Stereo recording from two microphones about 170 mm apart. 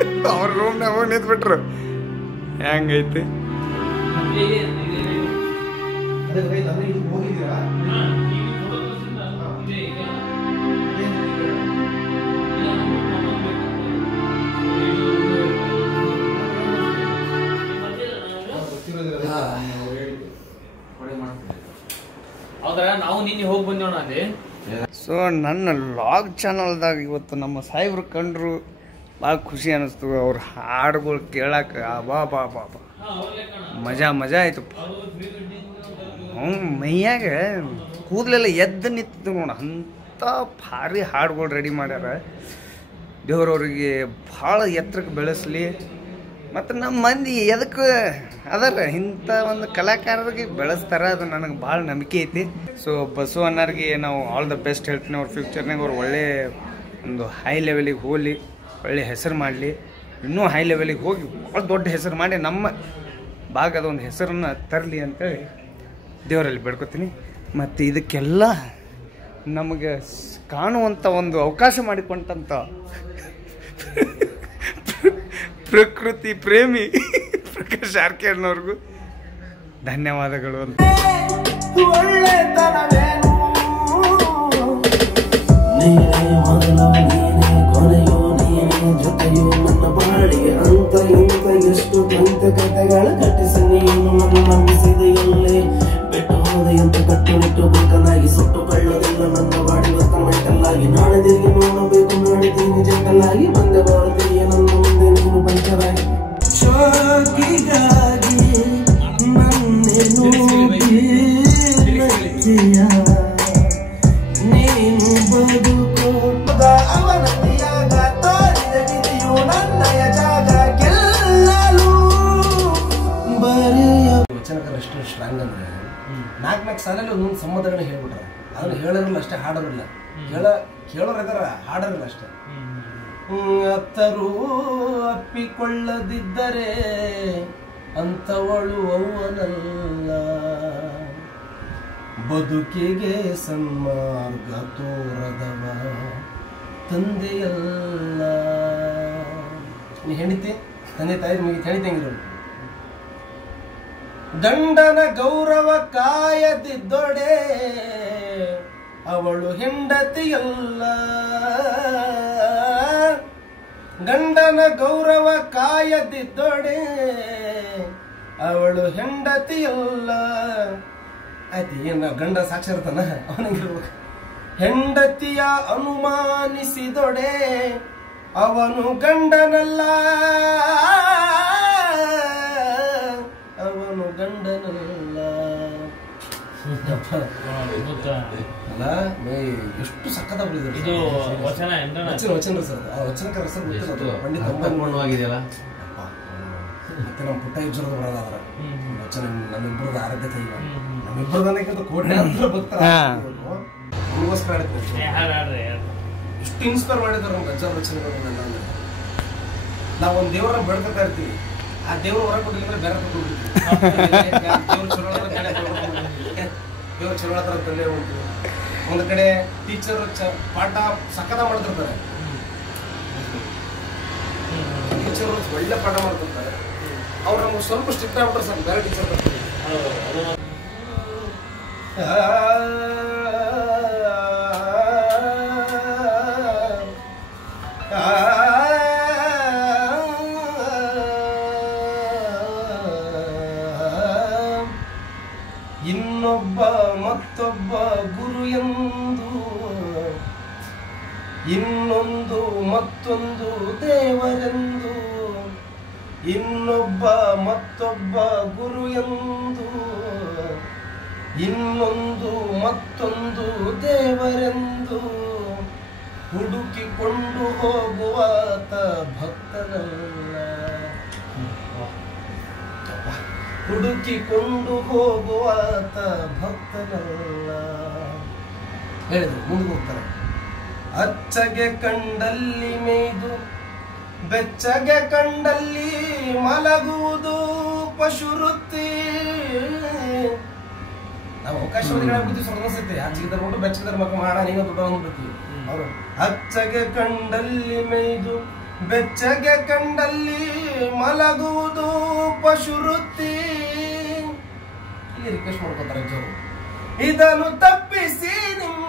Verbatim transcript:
ಅವ್ರ ರೂಮ್ನಾಗ ಹೋಗಿ ನಿಂತ್ಬಿಟ್ರು. ಹೆಂಗೈತಿ ನಾವು ನಿನ್ನೆ ಹೋಗಿ ಬಂದೇವಣ ಅಲ್ಲಿ. ಸೊ ನನ್ನ ಲಾಗ್ ಚಾನಲ್ದಾಗ ಇವತ್ತು ನಮ್ಮ ಸಾಹೇಬ್ರು ಕಂಡ್ರು ಭಾಳ ಖುಷಿ ಅನ್ನಿಸ್ತು. ಅವ್ರ ಹಾಡುಗಳು ಕೇಳಕ್ಕೆ ಬಾ ಬಾ ಬಾ ಬಾ ಮಜಾ ಮಜಾ ಆಯ್ತಪ್ಪ. ಹ್ಞೂ ಮೈಯಾಗ ಕೂದಲೆಲ್ಲ ಎದ್ದು ನಿಂತಿದ್ದು ನೋಡ, ಅಂಥ ಭಾರಿ ಹಾಡುಗಳು ರೆಡಿ ಮಾಡ್ಯಾರ. ದೇವ್ರವ್ರಿಗೆ ಭಾಳ ಎತ್ತರಕ್ಕೆ ಬೆಳೆಸಲಿ. ಮತ್ತು ನಮ್ಮ ಮಂದಿ ಎದಕ್ಕೆ ಅದರ ಇಂಥ ಒಂದು ಕಲಾಕಾರರಿಗೆ ಬೆಳೆಸ್ತಾರೆ, ಅದು ನನಗೆ ಭಾಳ ನಂಬಿಕೆ ಐತಿ. ಸೊ ಬಸವಣ್ಣರಿಗೆ ನಾವು ಆಲ್ ದ ಬೆಸ್ಟ್ ಹೇಳ್ತೀನಿ. ಅವ್ರ ಫ್ಯೂಚರ್ನಾಗ ಅವ್ರು ಒಳ್ಳೆ ಒಂದು ಹೈ ಲೆವೆಲಿಗೆ ಹೋಗಲಿ, ಒಳ್ಳೆ ಹೆಸರು ಮಾಡಲಿ, ಇನ್ನೂ ಹೈ ಲೆವೆಲಿಗೆ ಹೋಗಿ ಭಾಳ ದೊಡ್ಡ ಹೆಸರು ಮಾಡಿ ನಮ್ಮ ಭಾಗದ ಒಂದು ಹೆಸರನ್ನು ತರಲಿ ಅಂತೇಳಿ ದೇವರಲ್ಲಿ ಬೇಡ್ಕೊತೀನಿ. ಮತ್ತು ಇದಕ್ಕೆಲ್ಲ ನಮಗೆ ಕಾಣುವಂಥ ಒಂದು ಅವಕಾಶ ಮಾಡಿಕೊಂಡಂಥ ಪ್ರಕೃತಿ ಪ್ರೇಮಿ ಪ್ರಕಾಶ್ ಆರ್ಕೇಡ್ನವ್ರಿಗೂ ಧನ್ಯವಾದಗಳು ಅಂತ. ಜೊತೆಯು ನನ್ನ ಬಾಳಿಗೆ ಅಂತ ಇಂತ ಎಷ್ಟು ಕಂತ ಕಥೆಗಳ ಕಟ್ಟಿಸಿ ನೀನು ನನ್ನ ನಂಬಿಸಿದೆ, ಎಲ್ಲೇ ಬೆಟ್ಟು ಹೋದೆ ಅಂತ ಕಟ್ಟುನಿಟ್ಟು ಬೇಕನಾಗಿ ಸುಟ್ಟು ಕಳ್ಳೋದಿಲ್ಲ ನನ್ನ ಬಾಡಿ ಗೊತ್ತ ಮೆಟ್ಟಲಾಗಿ. ನಾಳೆ ತಿರುಗಿ ನೋಡಬೇಕು, ನಾಡಿದ್ದೀನಿ ಜಂಟಲಾಗಿ ಬಂದೆ ಬರುತ್ತೀಯ ನನ್ನ ಮುಂದೆ ನೀನು ಬಂಚರಾಗಿ. ಶೋಕಿಗಾಗಿ ನನ್ನೇನು ನೀನು ಬದುಕೋದ ಅವನತಿಯಾಗ ತೋರಿದ ವಿಧಿಯು ನನ್ನಯ ಜಾಗ ಗೆಲ್ಲಲು ಬರೆಯ. ವಚನಕಾರ ಎಷ್ಟು ಸ್ಟ್ರಾಂಗ್ ಅಂದ್ರೆ ನಾಲ್ಕು ನಾಲ್ಕು ಸಾಲಲ್ಲಿ ಒಂದೊಂದು ಸಂಬಂಧಗಳನ್ನ ಹೇಳ್ಬಿಟ್ರೆ ಅದನ್ನ ಹೇಳೋರಿಲ್ಲ ಅಷ್ಟೇ, ಹಾಡೋರಿಲ್ಲ. ಕೇಳ ಕೇಳೋರು ಇದಾರ, ಹಾಡೋರಿಲ್ಲ ಅಷ್ಟೇ. ಅತ್ತರೂ ಅಪ್ಪಿಕೊಳ್ಳದಿದ್ದರೆ ಅಂತವಳು ಅವ್ವನಲ್ಲ, ಬದುಕಿಗೆ ಸನ್ಮಾರ್ಗ ತೋರದವ ತಂದೆಯಲ್ಲ. ನೀ ಹೆಣಿತಿ ತಂದೆ ತಾಯಿ ಮುಗಿ ಹೆಣಿತಂಗಿರೋದು. ಗಂಡನ ಗೌರವ ಕಾಯದಿದ್ದೊಡೆ ಅವಳು ಹೆಂಡತಿಯಲ್ಲ, ಗಂಡನ ಗೌರವ ಕಾಯದಿದ್ದೊಡೆ ಅವಳು ಹೆಂಡತಿಯಲ್ಲ. ಆಯ್ತು, ಏನ ಗಂಡ ಸಾಕ್ಷಿ ಇರ್ತಾನ ಅವನಿಗಿರ್ಬೇಕು. ಹೆಂಡತಿಯ ಅನುಮಾನಿಸಿದೊಡೆ ಅವನು ಗಂಡನಲ್ಲ, ಅವನು ಗಂಡನಲ್ಲ. ಎಷ್ಟು ಸಕ್ಕತ್ತ ಇದು ವಚನ ವಚನ ಸರ್. ಆ ವಚನಕಾರ ಸರ್ ಪಂಡಿತ ಅರ್ಥಪೂರ್ಣವಾಗಿದೆಯಲ್ಲ. ಮತ್ತೆ ನಮ್ಮ ಪುಟ್ಟ ಇಬ್ಬರದ ಬರೋದಾದ್ರ ವಚನ ನಮ್ಮಿಬ್ಬರದ ಆರಾಧ್ಯತೆ ಈಗ ನಮ್ಮಿಬ್ಬರದಕ್ಕಿಂತ ಕೋಟ್ಯಾಂತರ ಭಕ್ತರ ನಿಮಗೋಸ್ಕರ ಆಡ್ತೀನಿ. ಎಷ್ಟು ಇನ್ಸ್ಪೈರ್ ಮಾಡಿದ್ರು ನಮ್ಮ ಗಜ್ಜಾರ ವಚನಗಳು. ನಾವು ಒಂದು ದೇವರನ್ನ ಬೆಳ್ಕೊತಾ ಇರ್ತೀವಿ, ಆ ದೇವ್ರು ಹೊರ ಕೊಟ್ಟಿದ್ರೆ ಬೇರೆ ತಗೊಂಡ್ಬಿಡ್ತೀವಿ. ದೇವ್ರ ಚಲೋ ದೇವ್ರ ಚಲೋ ಹತ್ರ ತಲೆ ಹೋಗ್ತೀವಿ. ಒಂದು ಕಡೆ ಟೀಚರ್ ಪಾಠ ಸಕ್ಕದ ಮಾಡ್ತಿರ್ತಾರೆ, ಟೀಚರ್ ಒಳ್ಳೆ ಪಾಠ ಮಾಡ್ತಿರ್ತಾರೆ, ಅವ್ರು ನಮ್ಗೆ ಸ್ವಲ್ಪ ಸ್ಟ್ರಿಕ್ಟ್ ಆಗ್ಬಿಟ್ರೆ ಸ್ವಲ್ಪ ಬೇರೆ ಟೀಚರ್ ಬರ್ತೀವಿ. ಇನ್ನೊಬ್ಬ ಮತ್ತೊಬ್ಬ ಗುರು ಎಂದು ಇನ್ನೊಂದು ಮತ್ತೊಂದು ದೇವರೆಂದು, ಇನ್ನೊಬ್ಬ ಮತ್ತೊಬ್ಬ ಗುರು ಎಂದು ಇನ್ನೊಂದು ಮತ್ತೊಂದು ದೇವರೆಂದು ಹುಡುಕಿಕೊಂಡು ಹೋಗುವಾತ ಭಕ್ತನಲ್ಲ, ಹುಡುಕಿಕೊಂಡು ಹೋಗುವಾತ ಭಕ್ತನಲ್ಲ. ಹೇಳಿದ್ರು ಮುಂದೆ ಹೋಗ್ತಾರೆ. ಅಚ್ಚಗೆ ಕಂಡಲ್ಲಿ ಮೇಯ್ದು ಬೆಚ್ಚಗೆ ಕಂಡಲ್ಲಿ ಮಲಗುವುದು ಪಶುವೃತ್ತಿ. ನಾವು ಅವಕಾಶವಾದಿಗಳಾಗ್ಬಿಡ್ತೀವಿ, ಸ್ವತಂತ್ರ ಆಚೆಗೆ ತರ್ಬಿಟ್ಟು ಬೆಚ್ಚಗೆ ಮಕ್ಕ ಮಾಡ ನೀನು ದುಡ್ಡು ಅಂದ್ಬಿಡ್ತೀವಿ. ಅವರು ಅಚ್ಚಗೆ ಕಂಡಲ್ಲಿ ಮೇಯ್ದು ಬೆಚ್ಚಗೆ ಕಂಡಲ್ಲಿ ಮಲಗುವುದು ಪಶುವೃತ್ತಿ. ಇಲ್ಲಿ ರಿಕ್ವೆಸ್ಟ್ ಮಾಡ್ಕೋತಾರೆ ಜೋರು, ಇದನ್ನು ತಪ್ಪಿಸಿ ನಿಮ್ಮ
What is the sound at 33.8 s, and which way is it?
A man's voice, centre (ahead or behind).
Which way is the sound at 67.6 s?
20° left (ahead or behind).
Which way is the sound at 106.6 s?
70° right (ahead or behind).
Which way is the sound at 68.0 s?
5° left (ahead or behind).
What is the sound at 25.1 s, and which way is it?
Speech, centre (ahead or behind).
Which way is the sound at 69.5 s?
15° left (ahead or behind).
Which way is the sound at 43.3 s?
Centre (ahead or behind).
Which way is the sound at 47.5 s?
Centre (ahead or behind).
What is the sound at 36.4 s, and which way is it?
A man's voice, 5° left (ahead or behind).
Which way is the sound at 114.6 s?
70° right (ahead or behind).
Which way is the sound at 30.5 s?
5° left (ahead or behind).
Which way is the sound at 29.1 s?
5° left (ahead or behind).